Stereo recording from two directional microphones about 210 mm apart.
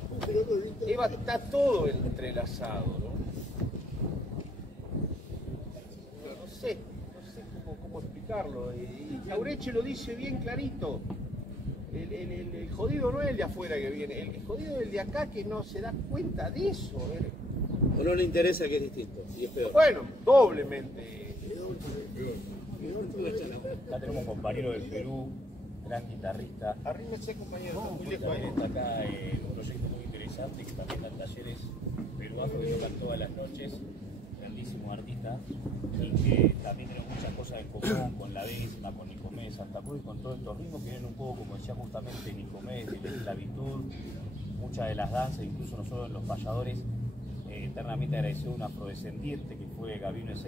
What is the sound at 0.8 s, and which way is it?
Speech, centre (ahead or behind).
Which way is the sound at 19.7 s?
5° right (ahead or behind).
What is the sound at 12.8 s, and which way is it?
Speech, 5° right (ahead or behind).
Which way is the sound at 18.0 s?
45° left (ahead or behind).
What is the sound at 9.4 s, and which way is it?
Speech, 5° right (ahead or behind).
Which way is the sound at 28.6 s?
50° left (ahead or behind).